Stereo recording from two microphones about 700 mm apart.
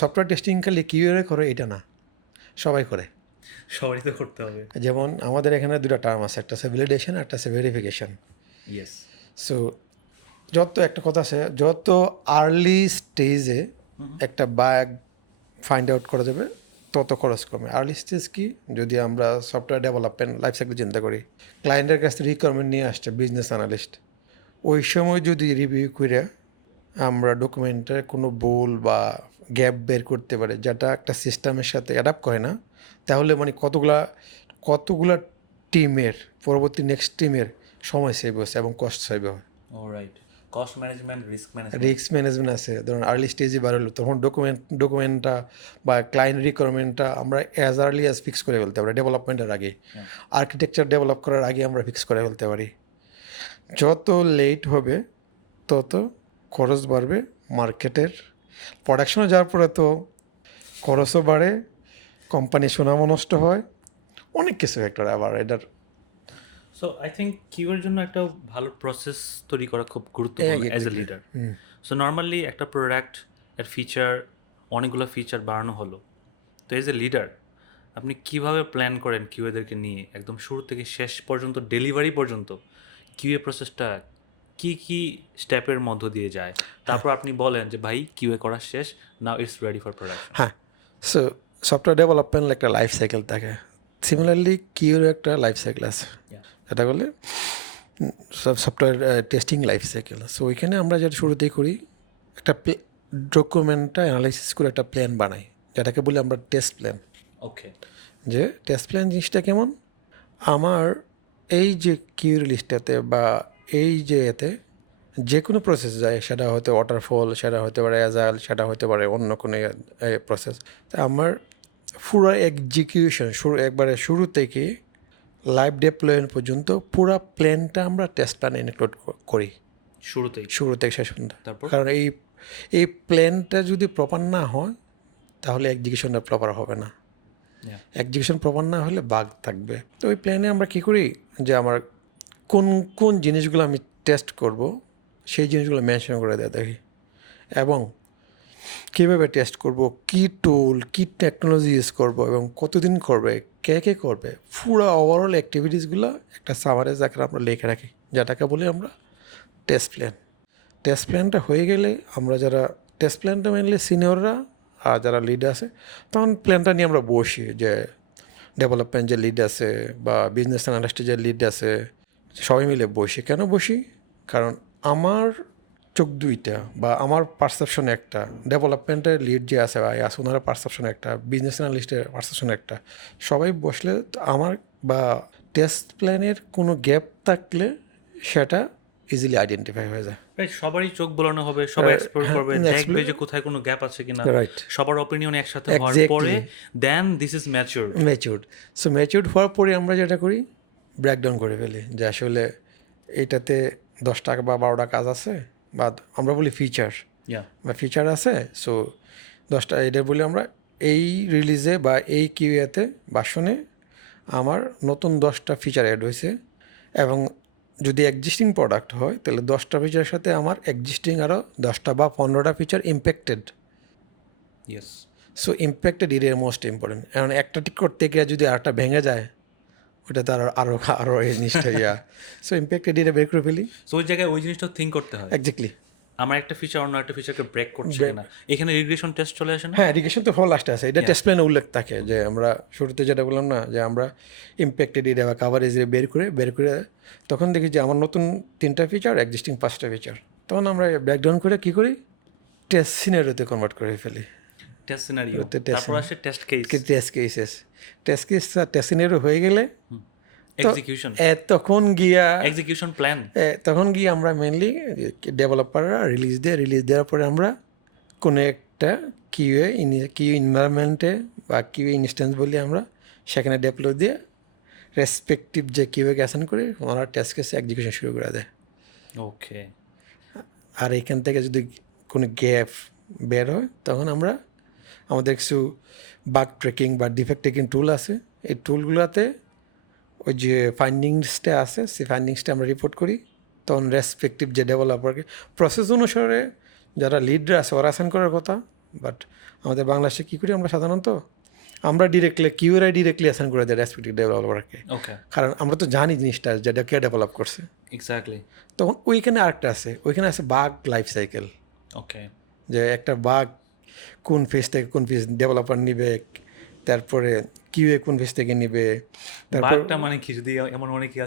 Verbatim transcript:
Software testing খালি কিউএরা করে এটা না, সবাই করে, সবাই তো করতে হবে। যেমন আমাদের এখানে দুটো টার্ম আছে, একটা আছে ভ্যালিডেশন, একটা আছে ভেরিফিকেশন। ইয়েস। সো যত একটা কথা আছে, যত আর্লি স্টেজে একটা বাগ ফাইন্ড আউট করা যাবে তত খরচ কমে। আর্লি স্টেজ কি, যদি আমরা সফটওয়্যার ডেভেলপমেন্ট লাইফ সাইকেল চিন্তা করি, ক্লায়েন্টের কাছ থেকে রিকোয়ারমেন্ট নিয়ে আসছে বিজনেস অ্যানালিস্ট, ওই সময় যদি রিভিউ করে আমরা ডকুমেন্টের কোনো ভুল বা গ্যাপ বের করতে পারি যেটা একটা সিস্টেমের সাথে অ্যাডাপ্ট করে না, তাহলে মানে কতগুলা কতগুলা টিমের পরবর্তী নেক্সট টিমের সময় সেভ হচ্ছে এবং কস্ট সেভ হয়। Alright, cost management, risk management risk management আছে। ধরুন আর্লি স্টেজে বার হলো, তখন ডকুমেন্ট ডকুমেন্টটা বা ক্লায়েন্ট রিকোয়ারমেন্টটা আমরা অ্যাজ আর্লি অ্যাজ ফিক্স করে ফেলতে পারি, ডেভেলপমেন্টের আগে, আর্কিটেকচার ডেভেলপ করার আগে আমরা ফিক্স করে ফেলতে পারি। যত লেট হবে তত খরচ বাড়বে মার্কেটের, প্রোডাকশনে যাওয়ার পরে তো খরচও বাড়ে, কোম্পানির সুনামও নষ্ট হয়, অনেক কিছু ফ্যাক্টর আবার এটার। সো আই থিঙ্ক কিউএর জন্য একটা ভালো প্রসেস তৈরি করা খুব গুরুত্বপূর্ণ as a leader. So normally একটা প্রোডাক্ট এর ফিচার, অনেকগুলো ফিচার বাড়ানো হলো, তো এজ এ লিডার আপনি কীভাবে প্ল্যান করেন কিউএদেরকে নিয়ে একদম শুরু থেকে শেষ পর্যন্ত, ডেলিভারি পর্যন্ত কিউএ প্রসেসটা কী কী স্টেপের মধ্য দিয়ে যায়, তারপর আপনি বলেন যে ভাই কিউএ করা শেষ, now it's ready for product. হ্যাঁ, সো সফটওয়্যার ডেভেলপমেন্ট একটা লাইফ সাইকেল থাকে, সিমিলারলি কিউএর একটা লাইফ সাইকেল আছে, এটা বলে software testing life cycle. So ওইখানে আমরা যেটা শুরুতেই করি, একটা ডকুমেন্টটা অ্যানালাইসিস করে একটা প্ল্যান বানাই, যেটাকে বলি আমরা টেস্ট প্ল্যান। ওকে, যে টেস্ট প্ল্যান জিনিসটা কেমন, আমার এই যে কিউর লিস্টটাতে বা এই যে এতে যে কোনো প্রসেস যায়, সেটা হয়তো ওয়াটারফল, সেটা হতে পারে অ্যাজাইল, সেটা হতে পারে অন্য কোনো প্রসেস, তা আমার পুরো এক্সিকিউশন শুরু একবারে শুরু থেকে লাইভ ডেপ্লয়মেন্ট পর্যন্ত পুরো প্ল্যানটা আমরা টেস্ট প্ল্যানে ইনক্লুড করি শুরু থেকে শুরু থেকে শেষ পর্যন্ত। কারণ এই এই প্ল্যানটা যদি প্রপার না হয় তাহলে এক্সিকিউশনটা প্রপার হবে না, এক্সিকিউশন প্রপার না হলে বাগ থাকবে। তো ওই প্ল্যানে আমরা কী করি, যে আমার কোন কোন জিনিসগুলো আমি টেস্ট করব সেই জিনিসগুলো মেনশন করে দেওয়া দেখি, এবং কীভাবে টেস্ট করব, কী টুল, কী টেকনোলজি ইউজ করব এবং কতদিন করবে, কে কে করবে, পুরো ওভারঅল অ্যাক্টিভিটিসগুলো একটা সামারাইজ আকারে আমরা লিখে রাখি, যেটাকে বলি আমরা টেস্ট প্ল্যান। টেস্ট প্ল্যানটা হয়ে গেলে আমরা যারা টেস্ট প্ল্যানটা মেনলি সিনিয়ররা আর যারা লিড আছে তখন প্ল্যানটা নিয়ে আমরা বসি যে ডেভেলপমেন্ট যে লিড আছে বা বিজনেস অ্যানালিস্টের যে লিড আছে সবাই মিলে বসি। কেন বসি? কারণ আমার চোখ দুইটা বা আমার পারসেপশন একটা, ডেভেলপমেন্টের লিড যে আছে বা ওনারা পারসেপশন একটা, বিজনেস অ্যানালিস্টের পারসেপশন একটা, সবাই বসলে আমার বা টেস্ট প্ল্যানের কোনো গ্যাপ থাকলে সেটা ইজিলি আইডেন্টিফাই হয়ে যায়। সবারই চোখ বোলানো হবে, সবাই এক্সপ্লোর করবে, দেখবে যে কোথায় কোনো গ্যাপ আছে কিনা, সবার অপিনিয়ন একসাথে হওয়ার পরে দেন this is matured matured so matured হওয়ার পরে আমরা যেটা করি ব্রেকডাউন করে ফেলি যে আসলে এটাতে দশ টাকা বা বারোটা কাজ আছে বা আমরা বলি ফিচার বা ফিচার আছে। সো দশটা এটা বলি আমরা এই রিলিজে বা এই কিউএতে ভার্সনে আমার নতুন দশটা ফিচার অ্যাড হয়েছে, এবং যদি এক্সিস্টিং প্রোডাক্ট হয় তাহলে দশটা ফিচারের সাথে আমার এক্সিস্টিং আরও দশটা বা পনেরোটা feature impacted. Yes, so impacted it is most important. এখন একটা ঠিক করতে গিয়ে যদি আরেকটা ভেঙে যায় ওটা তো আরও আরও আরও এই জিনিসটা ইয়া সো ইম্প্যাক্টেড এটা বের করে ফেলি। সো ওই জায়গায় ওই জিনিসটা থিঙ্ক করতে হয় এক্স্যাক্টলি আমার একটা ফিচার অন্য একটা ফিচারকে ব্রেক করছে না। এখানে রিগ্রেশন টেস্ট চলে আসে না? হ্যাঁ, রিগ্রেশন তো ফল লাস্টে আছে, এটা টেস্ট প্ল্যানে উল্লেখ থাকে যে আমরা শুরুতে যেটা বললাম না যে আমরা ইম্প্যাক্টেড এরিয়া বা কাভারেজ বের করে বের করে তখন দেখি যে আমার নতুন তিনটা ফিচার, এক্সিস্টিং পাঁচটা ফিচার, তখন আমরা ব্রেকডাউন করে কী করি টেস্ট সিনারিওতে কনভার্ট করে ফেলি। টেস্ট সিনারিও, তারপর আসে test case, test cases test case test scenario হয়ে গেলে এক্সিকিউশন, তখন গিয়া এক্সিকিউশন প্ল্যান, তখন গিয়ে আমরা মেনলি ডেভেলপাররা রিলিজ দেয়, রিলিজ দেওয়ার পরে আমরা কোনো একটা কিউএ কিউ এনভায়রনমেন্টে বা কিউ ইনস্ট্যান্স বলি আমরা সেখানে ডেপ্লয় দিয়ে রেসপেক্টিভ যে কিউএকে অ্যাসাইন করে ওনারা টেস্ট কেসে এক্সিকিউশন শুরু করে দেয়। ওকে, আর এখান থেকে যদি কোনো গ্যাপ বের হয় তখন আমরা আমাদের কিছু বাগ ট্রেকিং বা ডিফেক্ট ট্রেকিং টুল আছে, এই টুলগুলোতে ওই যে ফাইন্ডিংসটা আছে সেই ফাইন্ডিংসটা আমরা রিপোর্ট করি। তখন রেসপেক্টিভ যে ডেভেলপারকে প্রসেস অনুসারে যারা লিডরা আছে ওরা অ্যাসাইন করার কথা, বাট আমাদের বাংলাদেশে কী করি আমরা সাধারণত আমরা ডিরেক্টলি কিউআরআই ডিরেক্টলি অ্যাসাইন করে দেয় রেসপেক্টিভ ডেভেলপারকে। ওকে, কারণ আমরা তো জানি জিনিসটা যেটা কে ডেভেলপ করছে। এক্স্যাক্টলি, তখন ওইখানে আরেকটা আছে, ওইখানে আছে বাগ লাইফ সাইকেল। ওকে, যে একটা বাগ কোন ফেজ থেকে কোন ফেজ ডেভেলপার নিবে, তারপরে কিউএ কোন ফেজ থেকে নিবে, তারপর মানে কি যদি এমন অনেকে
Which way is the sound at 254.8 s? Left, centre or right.
Left.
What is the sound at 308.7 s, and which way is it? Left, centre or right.
Speech, right.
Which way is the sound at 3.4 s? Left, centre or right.
Left.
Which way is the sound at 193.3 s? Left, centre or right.
Left.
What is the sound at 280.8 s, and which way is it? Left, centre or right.
Speech, right.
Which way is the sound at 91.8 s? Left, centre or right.
Right.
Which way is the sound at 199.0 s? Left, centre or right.
Right.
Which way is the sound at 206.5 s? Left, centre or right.
Right.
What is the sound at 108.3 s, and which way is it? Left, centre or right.
Speech, right.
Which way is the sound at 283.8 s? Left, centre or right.
Right.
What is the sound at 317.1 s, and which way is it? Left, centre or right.
Speech, right.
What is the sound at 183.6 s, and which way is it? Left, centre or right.
Speech, right.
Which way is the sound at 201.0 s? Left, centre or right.
Right.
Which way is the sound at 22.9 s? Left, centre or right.
Right.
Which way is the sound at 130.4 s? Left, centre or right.
Right.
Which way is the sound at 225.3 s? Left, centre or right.
Right.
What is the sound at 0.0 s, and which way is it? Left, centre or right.
Speech, right.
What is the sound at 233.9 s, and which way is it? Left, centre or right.
Speech, left.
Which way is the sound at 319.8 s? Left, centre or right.
Left.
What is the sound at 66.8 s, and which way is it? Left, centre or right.
Speech, left.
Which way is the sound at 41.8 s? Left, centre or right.
Right.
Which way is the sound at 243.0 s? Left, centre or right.
Right.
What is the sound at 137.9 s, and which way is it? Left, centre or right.
Speech, right.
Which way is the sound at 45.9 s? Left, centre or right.
Right.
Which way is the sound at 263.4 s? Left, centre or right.
Right.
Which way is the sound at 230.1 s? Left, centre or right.
Right.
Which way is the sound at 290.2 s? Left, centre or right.
Right.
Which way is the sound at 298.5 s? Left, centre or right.
Right.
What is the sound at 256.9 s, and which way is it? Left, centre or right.
Speech, right.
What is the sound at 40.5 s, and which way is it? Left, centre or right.
Speech, left.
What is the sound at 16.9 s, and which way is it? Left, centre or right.
Speech, right.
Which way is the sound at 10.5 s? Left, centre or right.
Right.